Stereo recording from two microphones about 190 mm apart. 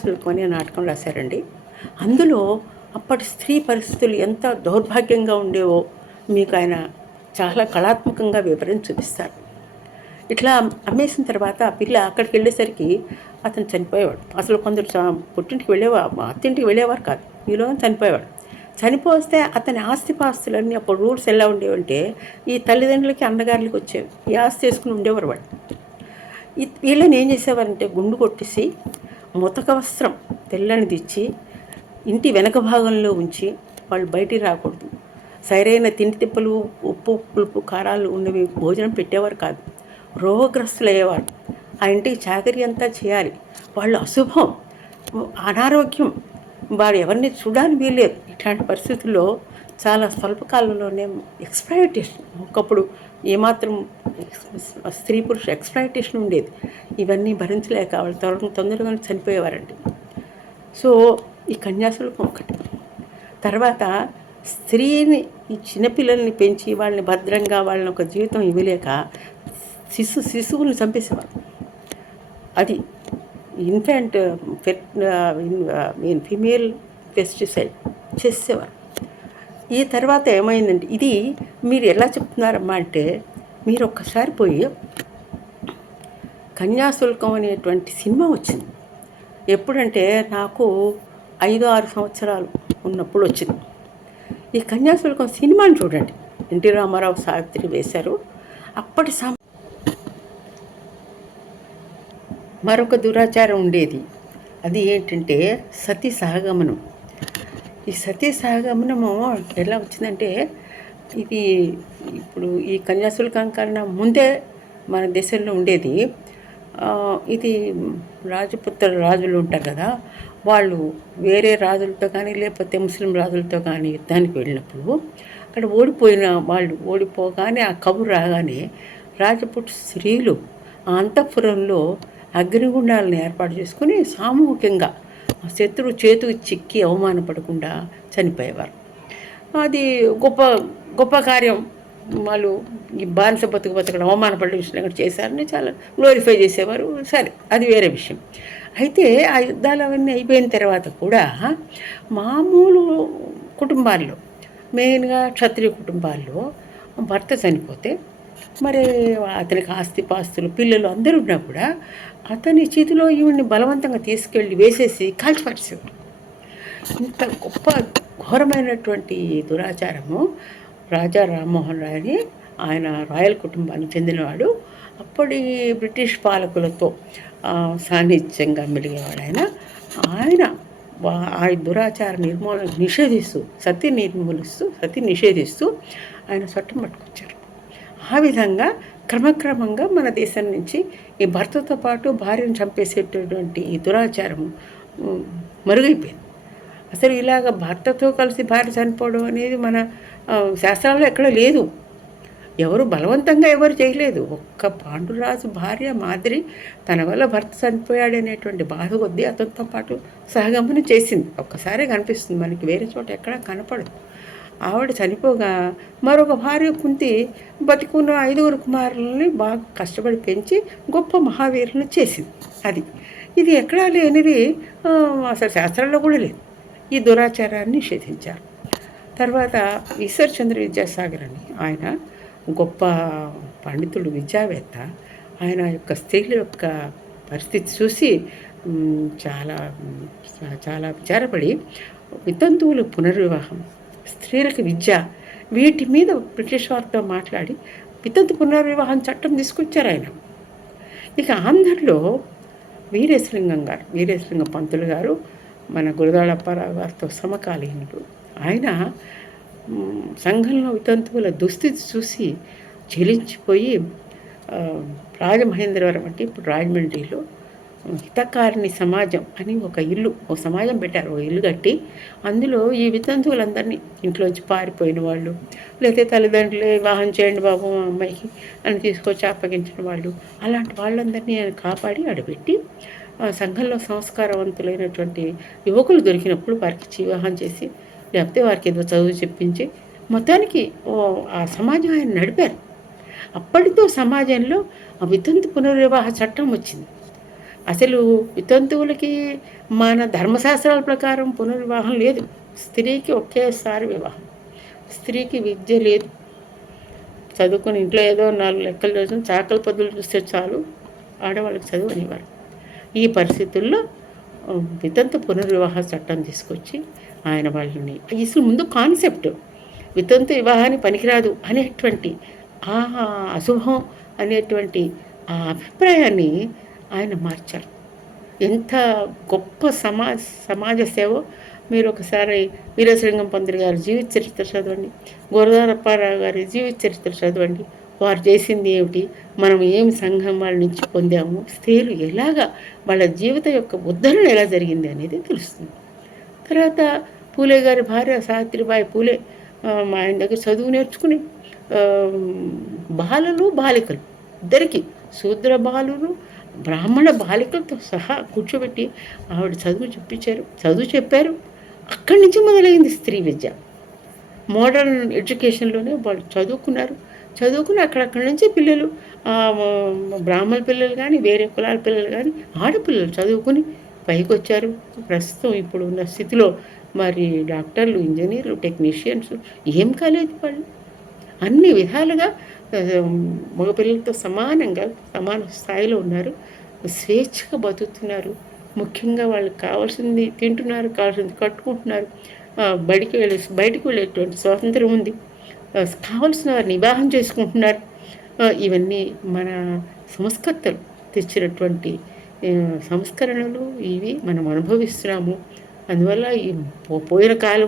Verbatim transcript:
కొని నాటకం రాశారండి. అందులో అప్పటి స్త్రీ పరిస్థితులు ఎంత దౌర్భాగ్యంగా ఉండేవో మీకు ఆయన చాలా కళాత్మకంగా వివరించి చూపిస్తారు. ఇట్లా అమ్మేసిన తర్వాత ఆ పిల్ల అక్కడికి వెళ్ళేసరికి అతను చనిపోయేవాడు. అసలు కొందరు పుట్టింటికి వెళ్ళేవారు, అత్తింటికి వెళ్ళేవారు కాదు, ఈలో చనిపోయేవాడు. చనిపోతే అతని ఆస్తిపాస్తులన్నీ అప్పుడు రూల్స్ ఎలా ఉండేవంటే ఈ తల్లిదండ్రులకి అన్నగారులకి వచ్చేవి, ఈ ఆస్తి వేసుకుని ఉండేవారు వాళ్ళు. వీళ్ళని ఏం చేసేవారంటే గుండు కొట్టేసి ముతక వస్త్రం తెల్లనిది ఇచ్చి ఇంటి వెనక భాగంలో ఉంచి వాళ్ళు బయటికి రాకూడదు. సరైన తిండి తిప్పలు, ఉప్పు పులుపు కారాలు ఉన్నవి భోజనం పెట్టేవారు కాదు. రోగగ్రస్తులు అయ్యేవారు. ఆ ఇంటికి చాకరీ అంతా చేయాలి. వాళ్ళు అశుభం, అనారోగ్యం, వారు ఎవరిని చూడడానికి వీల్లేదు. ఇట్లాంటి పరిస్థితుల్లో చాలా స్వల్పకాలంలోనే ఎక్స్‌ప్లాయిటేషన్, ఒకప్పుడు ఏమాత్రం స్త్రీ పురుష ఎక్స్‌ప్లాయిటేషన్ ఉండేది. ఇవన్నీ భరించలేక వాళ్ళు త్వర తొందరగానే చనిపోయేవారండి. సో ఈ కన్యాశుల్కం ఒకటి. తర్వాత స్త్రీని, ఈ చిన్నపిల్లల్ని పెంచి వాళ్ళని భద్రంగా వాళ్ళని ఒక జీవితం ఇవ్వలేక శిశు శిశువుని చంపేసేవారు. అది ఇన్ఫాంట్ మీన్ ఫిమేల్ పెస్టిసైడ్ చేసేవారు. ఈ తర్వాత ఏమైందంటే ఇది మీరు ఎలా చెప్తున్నారమ్మా అంటే మీరు ఒక్కసారి పోయి కన్యాశుల్కం అనేటువంటి సినిమా వచ్చింది. ఎప్పుడంటే నాకు ఐదు ఆరు సంవత్సరాలు ఉన్నప్పుడు వచ్చింది. ఈ కన్యాశుల్కం సినిమాని చూడండి. ఎన్టీ రామారావు సావిత్రి వేశారు. అప్పటి సమ మరొక దురాచారం ఉండేది. అది ఏంటంటే సతీ సహగమనం. ఈ సతీ సహగమనము ఎలా వచ్చిందంటే ఇది ఇప్పుడు ఈ కన్యాశుల్కం కన్నా ముందే మన దేశంలో ఉండేది. ఇది రాజపుత్ర రాజులు ఉంటారు కదా, వాళ్ళు వేరే రాజులతో కానీ లేకపోతే ముస్లిం రాజులతో కానీ యుద్ధానికి వెళ్ళినప్పుడు అక్కడ ఓడిపోయిన వాళ్ళు ఓడిపోగానే ఆ కబురు రాగానే రాజపుట్ స్త్రీలు ఆ అంతఃపురంలో అగ్నిగుండాలను ఏర్పాటు చేసుకుని సామూహికంగా శత్రువు చేతుకు చిక్కి అవమానపడకుండా చనిపోయేవారు. అది గొప్ప గొప్ప కార్యం. వాళ్ళు ఈ బానిస బతుకు బతకడం అవమానపడే విషయం చేశారని చాలా గ్లోరిఫై చేసేవారు. సరే, అది వేరే విషయం. అయితే ఆ యుద్ధాలు అవన్నీ అయిపోయిన తర్వాత కూడా మామూలు కుటుంబాల్లో, మెయిన్గా క్షత్రియ కుటుంబాల్లో భర్త చనిపోతే మరి అతనికి ఆస్తిపాస్తులు పిల్లలు అందరూ ఉన్నా కూడా అతని చేతిలో ఈవిడ్ని బలవంతంగా తీసుకెళ్ళి వేసేసి కాల్చిపట్టేసేవారు. ఇంత గొప్ప ఘోరమైనటువంటి దురాచారము రాజా రామ్మోహన్ రాయని, ఆయన రాయల్ కుటుంబానికి చెందినవాడు. అప్పటి బ్రిటిష్ పాలకులతో సాన్నిధ్యంగా మెలిగేవాడు ఆయన. ఆయన ఆ దురాచార నిర్మూలన నిషేధిస్తూ సతీ నిర్మూలిస్తూ సతీ నిషేధిస్తూ ఆయన చట్టం పట్టుకొచ్చారు. ఆ విధంగా క్రమక్రమంగా మన దేశం నుంచి ఈ భర్తతో పాటు భార్యను చంపేసేటటువంటి ఈ దురాచారం మరుగైపోయింది. అసలు ఇలాగ భర్తతో కలిసి భార్య చనిపోవడం అనేది మన శాస్త్రాల్లో ఎక్కడ లేదు. ఎవరు బలవంతంగా ఎవరు చేయలేదు. ఒక్క పాండురాజు భార్య మాదిరి తన వల్ల భర్త చనిపోయాడనేటువంటి బాధ కొద్దీ అతనితో పాటు సహగమనం చేసింది. ఒక్కసారి కనిపిస్తుంది మనకి, వేరే చోట ఎక్కడా కనపడదు. ఆవిడ చనిపోగా మరొక భార్య కుంతి బతికున్న ఐదుగురు కుమారులని బాగా కష్టపడి పెంచి గొప్ప మహావీరులను చేసింది. అది ఇది ఎక్కడా లేనిది, అసలు శాస్త్రాల్లో కూడా లేదు. ఈ దురాచారాన్ని నిషేధించారు. తర్వాత ఈశ్వర్చంద్ర విద్యాసాగర్ అని ఆయన గొప్ప పండితుడు, విద్యావేత్త. ఆయన యొక్క స్త్రీల యొక్క పరిస్థితి చూసి చాలా చాలా విచారపడి వితంతువుల పునర్వివాహం, స్త్రీలకు విద్య, వీటి మీద బ్రిటిష్ వారితో మాట్లాడి వితంతు పునర్వివాహం చట్టం తీసుకొచ్చారు ఆయన. ఇక ఆంధ్రలో వీరేశలింగం గారు, వీరేశలింగం పంతులు గారు మన గురదాళ అప్పారావు గారితో సమకాలీనుడు. ఆయన సంఘంలో వితంతువుల దుస్థితి చూసి చెలించిపోయి రాజమహేంద్రవరం అంటే ఇప్పుడు రాజమండ్రిలో హితకారిణి సమాజం అని ఒక ఇల్లు, ఒక సమాజం పెట్టారు. ఒక ఇల్లు కట్టి అందులో ఈ వితంతువులందరినీ, ఇంట్లోంచి పారిపోయిన వాళ్ళు, లేకపోతే తల్లిదండ్రులే వివాహం చేయండి బాబు మా అమ్మాయికి అని తీసుకొచ్చి అప్పగించిన వాళ్ళు, అలాంటి వాళ్ళందరినీ ఆయన కాపాడి అడబెట్టి సంఘంలో సంస్కారవంతులైనటువంటి యువకులు దొరికినప్పుడు వారికి వివాహం చేసి, లేకపోతే వారికి ఏదో చదువు చెప్పించి మొత్తానికి ఆ సమాజం ఆయన నడిపారు. అప్పటితో సమాజంలో ఆ వితంతు పునర్వివాహ చట్టం వచ్చింది. అసలు వితంతువులకి మన ధర్మశాస్త్రాల ప్రకారం పునర్వివాహం లేదు. స్త్రీకి ఒకేసారి వివాహం. స్త్రీకి విద్య లేదు. చదువుకొని ఇంట్లో ఏదో నాలుగు లెక్కలు చూసి చాకలి పదులు చూస్తే చాలు, ఆడవాళ్ళకి చదువు అనేవారు. ఈ పరిస్థితుల్లో వితంతు పునర్వివాహ చట్టం తీసుకొచ్చి ఆయన వాళ్ళని, అసలు ముందు కాన్సెప్ట్ వితంతు వివాహాన్ని పనికిరాదు అనేటువంటి ఆ అశుభం అనేటువంటి ఆ అభిప్రాయాన్ని ఆయన మార్చారు. ఎంత గొప్ప సమాజ సమాజ సేవ! మీరు ఒకసారి వీరేశలింగం పంతులు గారి జీవిత చరిత్ర చదవండి, గురదాళ అప్పారావు గారి జీవిత చరిత్ర చదవండి. వారు చేసింది ఏమిటి, మనం ఏమి సంఘం వాళ్ళ నుంచి పొందాము, స్త్రీలు ఎలాగా వాళ్ళ జీవితం యొక్క ఉద్ధరణ ఎలా జరిగింది అనేది తెలుస్తుంది. తర్వాత పూలే గారి భార్య సావిత్రిబాయి పూలే మా ఆయన దగ్గర చదువు నేర్చుకుని బాలలు బాలికలు ఇద్దరికి, శూద్ర బాలురు బ్రాహ్మణ బాలికలతో సహా కూర్చోబెట్టి ఆవిడ చదువు చెప్పించారు, చదువు చెప్పారు. అక్కడి నుంచి మొదలైంది స్త్రీ విద్య. మోడర్న్ ఎడ్యుకేషన్లోనే వాళ్ళు చదువుకున్నారు. చదువుకుని అక్కడక్కడి నుంచి పిల్లలు, బ్రాహ్మణ పిల్లలు కానీ వేరే కులాల పిల్లలు కానీ ఆడపిల్లలు చదువుకుని పైకి వచ్చారు. ప్రస్తుతం ఇప్పుడు ఉన్న స్థితిలో మరి డాక్టర్లు, ఇంజనీర్లు, టెక్నీషియన్స్ ఏం కాలేదు వాళ్ళు. అన్ని విధాలుగా మగపిల్లలతో సమానంగా సమాన స్థాయిలో ఉన్నారు. స్వేచ్ఛగా బతుకుతున్నారు. ముఖ్యంగా వాళ్ళకి కావాల్సింది తింటున్నారు, కావాల్సింది కట్టుకుంటున్నారు. బడికి వెళ్ళి బయటకు వెళ్ళేటువంటి స్వాతంత్రం ఉంది. కావాల్సిన వారిని వివాహం చేసుకుంటున్నారు. ఇవన్నీ మన సంస్కర్తలు తెచ్చినటువంటి సంస్కరణలు. ఇవి మనం అనుభవిస్తున్నాము. అందువల్ల ఈ పోయిన కాలం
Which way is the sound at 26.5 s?
5° left (ahead or behind).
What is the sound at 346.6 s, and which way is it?
A woman's voice, 5° left (ahead or behind).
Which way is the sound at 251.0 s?
5° left (ahead or behind).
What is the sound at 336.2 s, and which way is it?
A woman's voice, 5° left (ahead or behind).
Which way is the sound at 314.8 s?
5° left (ahead or behind).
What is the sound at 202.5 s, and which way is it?
A woman's voice, 10° left (ahead or behind).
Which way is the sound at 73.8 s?
5° left (ahead or behind).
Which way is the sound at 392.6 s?
5° left (ahead or behind).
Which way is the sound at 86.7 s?
10° left (ahead or behind).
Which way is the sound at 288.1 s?
5° left (ahead or behind).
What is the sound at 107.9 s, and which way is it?
A woman's voice, 10° left (ahead or behind).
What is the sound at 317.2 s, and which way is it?
A woman's voice, 5° left (ahead or behind).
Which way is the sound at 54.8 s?
5° left (ahead or behind).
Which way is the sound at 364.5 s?
5° left (ahead or behind).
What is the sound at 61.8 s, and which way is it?
A woman's voice, 10° left (ahead or behind).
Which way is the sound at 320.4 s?
5° left (ahead or behind).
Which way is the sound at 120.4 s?
10° left (ahead or behind).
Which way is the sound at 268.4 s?
5° left (ahead or behind).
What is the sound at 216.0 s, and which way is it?
Speech, 5° left (ahead or behind).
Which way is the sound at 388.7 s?
5° left (ahead or behind).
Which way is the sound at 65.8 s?
5° left (ahead or behind).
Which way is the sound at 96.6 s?
10° left (ahead or behind).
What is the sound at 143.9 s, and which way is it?
Speech, 10° left (ahead or behind).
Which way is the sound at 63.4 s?
5° left (ahead or behind).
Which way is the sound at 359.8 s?
Centre (ahead or behind).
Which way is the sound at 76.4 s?
5° left (ahead or behind).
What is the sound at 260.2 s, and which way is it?
Speech, 5° left (ahead or behind).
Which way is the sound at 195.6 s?
5° left (ahead or behind).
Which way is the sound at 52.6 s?
5° left (ahead or behind).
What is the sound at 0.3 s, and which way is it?
A woman's voice, 5° left (ahead or behind).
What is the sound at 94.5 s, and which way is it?
Speech, 10° left (ahead or behind).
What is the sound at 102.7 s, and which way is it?
A man's voice, 5° left (ahead or behind).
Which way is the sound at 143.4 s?
10° left (ahead or behind).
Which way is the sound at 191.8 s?
5° left (ahead or behind).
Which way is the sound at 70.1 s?
10° left (ahead or behind).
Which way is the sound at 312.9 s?
Centre (ahead or behind).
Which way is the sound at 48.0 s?
5° left (ahead or behind).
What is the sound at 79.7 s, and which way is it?
A woman's voice, 5° left (ahead or behind).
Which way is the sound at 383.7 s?
5° left (ahead or behind).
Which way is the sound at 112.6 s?
5° left (ahead or behind).